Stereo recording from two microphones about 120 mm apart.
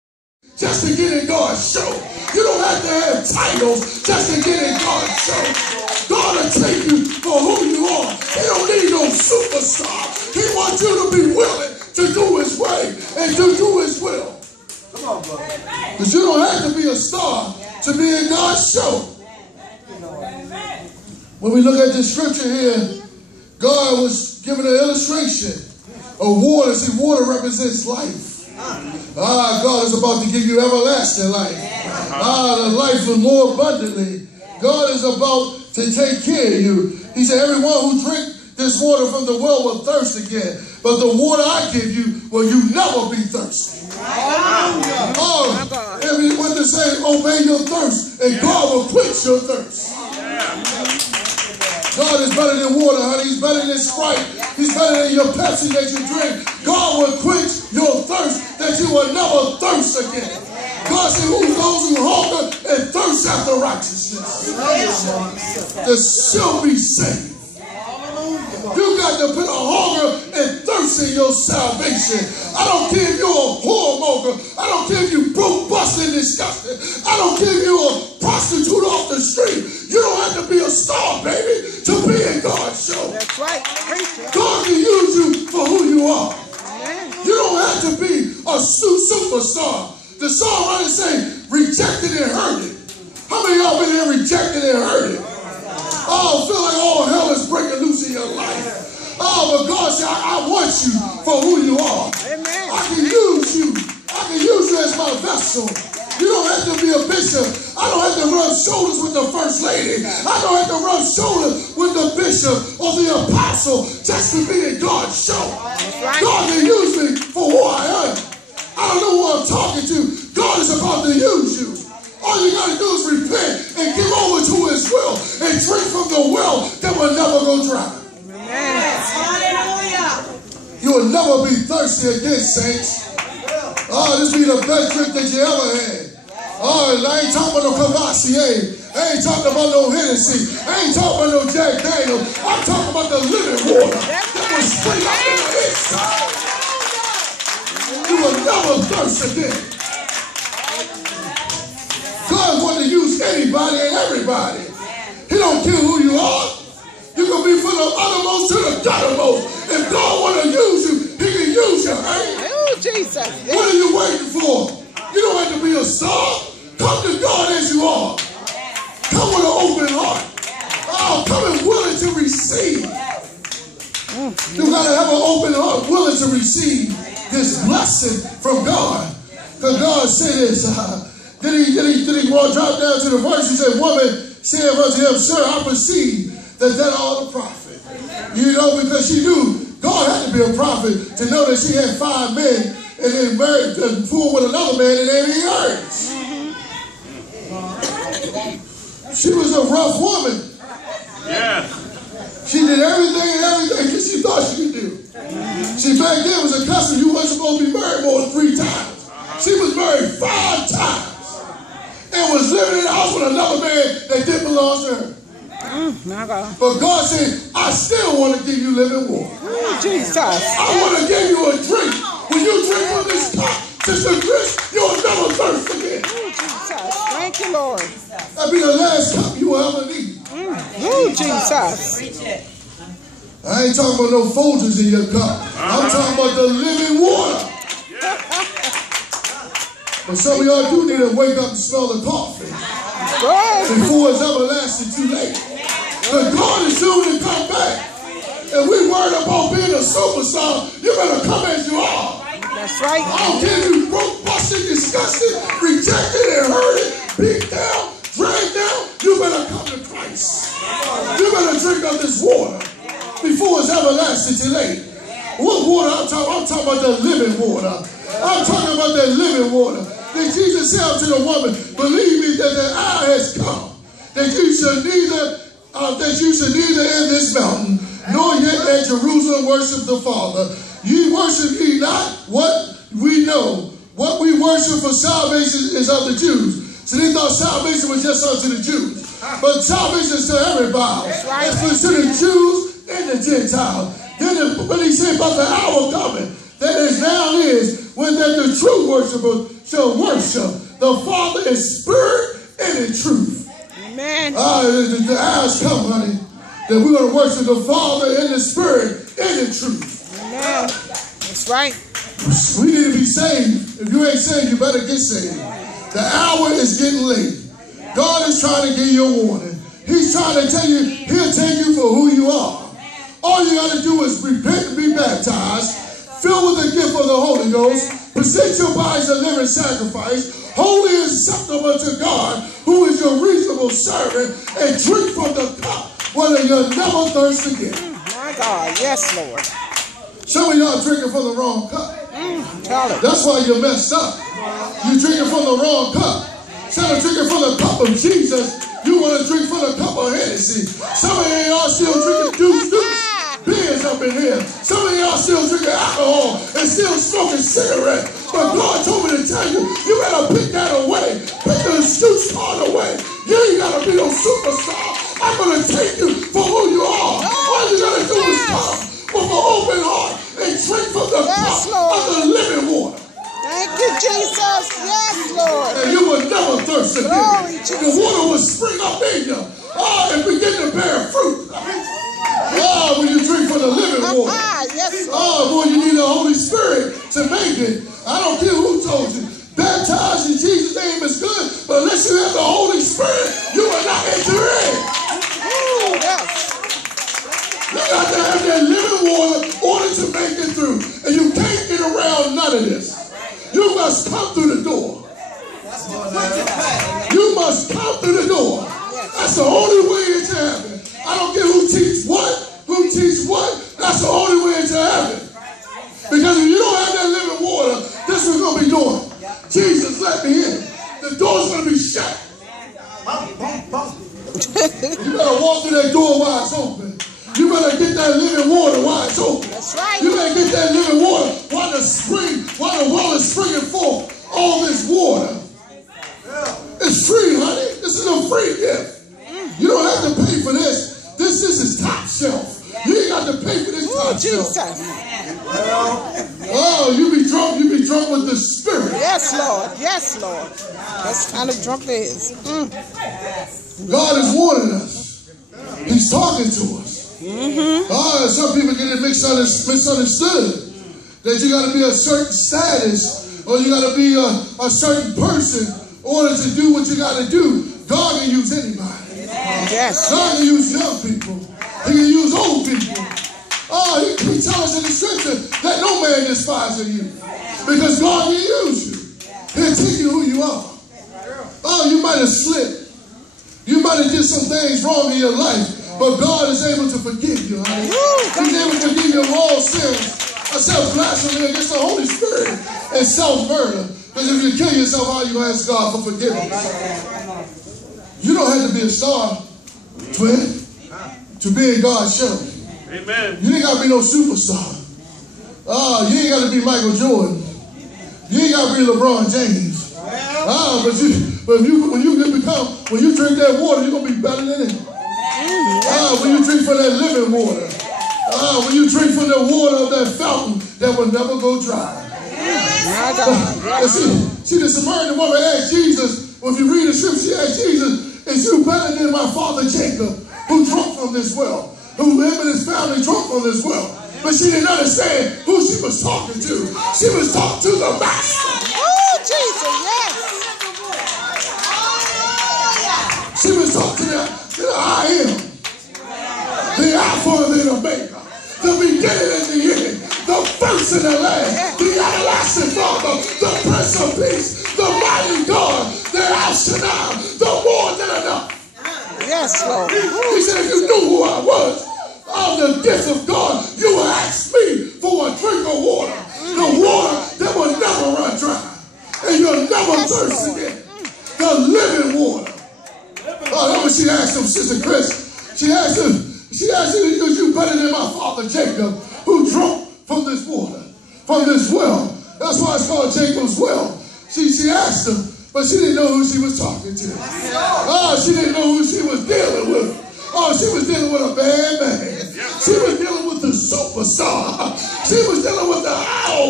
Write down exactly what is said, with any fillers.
just to get in God's show. You don't have to have titles just to get in God's show. God will take you for who you are. He don't need no superstar. He wants you to be willing to do his way and to do his will. Come on, brother. Because you don't have to be a star to be in God's show. When we look at this scripture here, God was giving an illustration of water. See, water represents life. Ah, God is about to give you everlasting life. Ah, the life is more abundantly. God is about to take care of you. He said, everyone who drinks this water from the well will thirst again. But the water I give you, will you never be thirsty. Oh, and we want to say, obey your thirst, and God will quench your thirst. God is better than water, honey. He's better than Sprite. He's better than your Pepsi that you drink. God will quench your thirst that you will never thirst again. God said, who those who hunger and thirst after righteousness, that shall be saved. You got to put a hunger and thirst in your salvation. I don't care if you're a whoremonger. I don't care if you broke, busted, disgusted. I don't care if you're a prostitute off the street. You don't have to be a star, baby, to be in God's show. That's right. God can use you for who you are. You don't have to be a superstar. The songwriter say, rejected and hurted. How many of y'all been here rejected and hurted? Oh, feel like all hell is breaking loose in your life. Oh, but God said, I, I want you for who you are. Amen. I can use you. I can use you as my vessel. You don't have to be a bishop. I don't have to rub shoulders with the first lady. I don't have to rub shoulders with the bishop or the apostle just to be in God's show. God can use me for who I am. I don't know who I'm talking to. God is about to use you. All you got to do is repent and give over to his will and drink from the well that will never go dry. Yes. Hallelujah. You will never be thirsty again, saints. Oh, this be the best drink that you ever had. Oh, I ain't talking about no Cavassier. I ain't talking about no Hennessy. I ain't talking about no Jack Daniels. I'm talking about the living water that will spring up in the inside. You will never thirst again. God wants to use anybody and everybody. He don't care who you are. You can be from the uttermost to the guttermost. If God want to use you, he can use you. Right? Oh, Jesus. Yeah. What are you waiting for? You don't have to be a star. Come to God as you are. Come with an open heart. Oh, come and willing to receive. You got to have an open heart, willing to receive this blessing from God. Because God said this. Uh, did he, did he, did he drop down to the verse? He said, woman said unto him, sir, I perceive that that are the prophet. You know, because she knew God had to be a prophet to know that she had five men and then married and fooled with another man and then he earns. She was a rough woman. Yeah. She did everything and everything because she thought she could do. See, back then was a custom you weren't supposed to be married more than three times. She was married five times and was living in the house with another man that didn't belong to her. Mm, my God. But God said, I still want to give you living water. Oh, Jesus. I want to give you a drink. When you drink from this cup, Sister Chris, you'll never thirst again. Oh, Jesus. Thank you, Lord. That'll be the last cup you will ever need. Mm. Oh, Jesus. I ain't talking about no Folgers in your cup. I'm talking about the living water. But some of y'all do need to wake up and smell the coffee before it's everlasting too late. But God is soon to come back. And we worried about being a superstar. You better come as you are. That's right. I don't care if you broke, busted, disgusted, rejected, and hurted, beat down, dragged down. You better come to Christ. You better drink of this water before it's everlasting too late. What water I'm talking about? I'm talking about the living water. I'm talking about that living water. That Jesus said to the woman, believe me that the hour has come, that you should neither uh, that you should neither in this mountain, nor yet at Jerusalem worship the Father. Ye worship ye not what we know. What we worship for salvation is of the Jews. So they thought salvation was just unto the Jews. But salvation is to everybody. Right. It's to the Jews and the Gentiles. Then when he said about the hour coming, that is now is, when that the true worshipers shall worship the Father in spirit and in truth. Amen. Uh, the, the hour's come, honey, that we're going to worship the Father in the spirit and in truth. Amen. That's right. We need to be saved. If you ain't saved, you better get saved. The hour is getting late. God is trying to give you a warning. He's trying to tell you, he'll take you for who you are. All you got to do is repent and be baptized, filled with the gift of the Holy Ghost, present your body as a living sacrifice, holy and acceptable to God, who is your reasonable servant, and drink from the cup, whether you'll never thirst again. My God, yes, Lord. Some of y'all drinking from the wrong cup. Mm, That's why you messed up. You're drinking from the wrong cup. Instead of drinking from the cup of Jesus, you want to drink from the cup of Hennessy. Some of y'all still drinking deuce deuce beers up in here. Some of y'all still drinking alcohol and still smoking cigarettes. But God told me to tell you, you better pick that away. Pick the juice card away. You ain't got to be no superstar. I'm going to take you for who you are. All you got to do is come with an open heart and drink from the yes, cup Lord. Of the living water. Thank you, Jesus. Yes, Lord. And you will never thirst again. Glory, the water will spring up in you. Oh, and begin to bear fruit. Oh, when you drink from the living water. Yes, oh, boy, you need the Holy Spirit to make it. I don't care who told you. Baptized in Jesus' name is good, but unless you have the Holy Spirit, you will not enter in. Ooh, yes. You got to have that living water in order to make it through. And you can't get around none of this. You must come through the door. You must come through the door. That's the only way into heaven. I don't care who teaches what, who teaches what. That's the only way into heaven. Because if you don't have that living water, this is going to be doing. Jesus, let me in. The door's going to be shut. You better walk through that door while it's open. You better get that living water while it's open. That's right. You better get that living water while the spring, while the well is springing forth. All this water. It's free, honey. This is a free gift. You don't have to pay for this. This, this is top shelf. You ain't got to pay for this top Ooh, shelf. Oh, you be drunk, you be drunk with the Spirit. Yes, Lord. Yes, Lord. That's kind of drunk there is. Mm. God is warning us. He's talking to us. Mm-hmm. Oh, some people get it misunderstood. That you got to be a certain status, or you got to be a, a certain person in order to do what you got to do. God can use anybody. Yes. God can use young people. He can use old people. Oh, he, he tells us in the scripture that no man despises you. Because God can use you. He'll teach you who you are. Oh, you might have slipped. You might have did some things wrong in your life. But God is able to forgive you, honey. He's able to forgive you of all sins. Except blasphemy against the Holy Spirit and self-murder. Because if you kill yourself, how you ask God for forgiveness? You don't have to be a star, twin, to be in God's show. Amen. You ain't got to be no superstar. Oh, you ain't got to be Michael Jordan. You ain't got to be LeBron James. Ah, but you, but you, when you become, when you drink that water, you're gonna be better than him. Ah, when you drink from that living water. Ah, when you drink from the water of that fountain that will never go dry. Uh, see, see, the Samaritan woman asked Jesus. Well, if you read the scripture, she asked Jesus, "Is you better than my father Jacob, who drank from this well, who him and his family drank from this well?" But she didn't understand who she was talking to. She was talking to the master. Oh, Jesus, yes. She was talking to the, to the I am, the Alpha and the Omega, the beginning and the end, the first and the last, the everlasting Father, the Prince of Peace, the mighty God, the El Shaddai, the more than enough. Yes, Lord. He said, if you knew who I was, of the gift of God, you will ask me for a drink of water. The water that will never run dry. And you'll never yes, thirst Lord. Again. The living water. Oh, that's what she asked him, Sister Chris. She asked him, she asked him, because you better than my father Jacob, who drank from this water, from this well. That's why it's called Jacob's well. She, she asked him, but she didn't know who she was talking to. Oh, she didn't know who she was dealing with. Oh, she was dealing with a bad man. She was dealing with the superstar. She was dealing with the owl.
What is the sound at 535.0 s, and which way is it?
Speech, 10° right (ahead or behind).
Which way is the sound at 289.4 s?
15° right (ahead or behind).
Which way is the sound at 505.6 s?
10° right (ahead or behind).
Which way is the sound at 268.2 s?
15° right (ahead or behind).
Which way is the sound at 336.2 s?
15° right (ahead or behind).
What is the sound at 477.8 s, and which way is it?
Speech, 10° right (ahead or behind).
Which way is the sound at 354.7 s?
10° right (ahead or behind).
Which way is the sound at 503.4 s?
10° right (ahead or behind).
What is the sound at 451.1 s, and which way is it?
Speech, centre (ahead or behind).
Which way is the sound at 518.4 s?
10° right (ahead or behind).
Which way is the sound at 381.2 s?
10° right (ahead or behind).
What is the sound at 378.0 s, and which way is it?
Speech, 10° right (ahead or behind).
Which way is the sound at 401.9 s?
10° right (ahead or behind).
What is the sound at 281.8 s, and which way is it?
A man's voice, 15° right (ahead or behind).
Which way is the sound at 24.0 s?
15° right (ahead or behind).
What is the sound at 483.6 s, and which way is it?
A man's voice, 10° right (ahead or behind).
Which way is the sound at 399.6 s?
10° right (ahead or behind).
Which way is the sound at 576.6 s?
10° right (ahead or behind).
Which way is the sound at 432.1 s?
10° right (ahead or behind).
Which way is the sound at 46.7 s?
15° right (ahead or behind).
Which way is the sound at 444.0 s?
5° right (ahead or behind).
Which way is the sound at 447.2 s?
10° right (ahead or behind).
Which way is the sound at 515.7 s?
10° right (ahead or behind).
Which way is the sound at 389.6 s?
10° right (ahead or behind).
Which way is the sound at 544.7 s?
10° right (ahead or behind).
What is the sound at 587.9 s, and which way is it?
A man's voice, 10° right (ahead or behind).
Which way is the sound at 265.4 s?
15° right (ahead or behind).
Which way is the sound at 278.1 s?
15° right (ahead or behind).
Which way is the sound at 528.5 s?
10° right (ahead or behind).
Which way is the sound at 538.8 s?
5° right (ahead or behind).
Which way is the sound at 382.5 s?
10° right (ahead or behind).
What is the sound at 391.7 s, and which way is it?
Music, 10° right (ahead or behind).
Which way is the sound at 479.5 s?
10° right (ahead or behind).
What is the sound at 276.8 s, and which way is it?
A man's voice, 15° right (ahead or behind).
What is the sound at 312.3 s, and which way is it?
A man's voice, 15° right (ahead or behind).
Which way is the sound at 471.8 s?
10° right (ahead or behind).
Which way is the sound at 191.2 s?
15° right (ahead or behind).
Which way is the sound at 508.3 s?
10° right (ahead or behind).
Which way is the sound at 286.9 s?
15° right (ahead or behind).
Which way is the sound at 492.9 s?
10° right (ahead or behind).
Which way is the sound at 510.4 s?
10° right (ahead or behind).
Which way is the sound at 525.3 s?
10° right (ahead or behind).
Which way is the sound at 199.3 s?
15° right (ahead or behind).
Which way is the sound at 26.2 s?
15° right (ahead or behind).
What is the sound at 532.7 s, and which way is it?
Speech, 10° right (ahead or behind).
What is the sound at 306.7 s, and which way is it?
Speech, 15° right (ahead or behind).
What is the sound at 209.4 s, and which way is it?
Speech, 15° right (ahead or behind).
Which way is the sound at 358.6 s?
10° right (ahead or behind).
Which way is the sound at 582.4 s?
15° right (ahead or behind).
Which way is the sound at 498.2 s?
10° right (ahead or behind).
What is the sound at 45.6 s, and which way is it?
Speech, centre (ahead or behind).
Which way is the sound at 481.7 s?
10° right (ahead or behind).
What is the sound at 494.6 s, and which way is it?
A man's voice, 10° right (ahead or behind).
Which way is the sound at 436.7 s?
10° right (ahead or behind).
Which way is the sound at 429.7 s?
5° right (ahead or behind).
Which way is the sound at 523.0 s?
10° right (ahead or behind).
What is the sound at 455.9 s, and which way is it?
A man's voice, 10° right (ahead or behind).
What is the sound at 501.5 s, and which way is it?
A man's voice, 10° right (ahead or behind).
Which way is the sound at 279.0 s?
15° right (ahead or behind).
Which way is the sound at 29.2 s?
15° right (ahead or behind).